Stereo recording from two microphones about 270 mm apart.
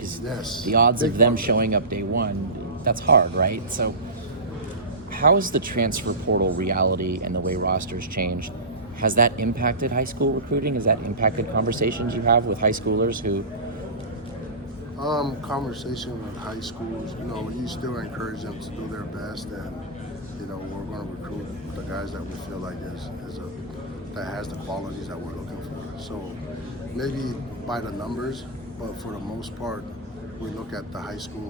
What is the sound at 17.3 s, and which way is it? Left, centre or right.
A man's voice, centre.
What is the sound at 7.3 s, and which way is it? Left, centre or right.
Speech, right.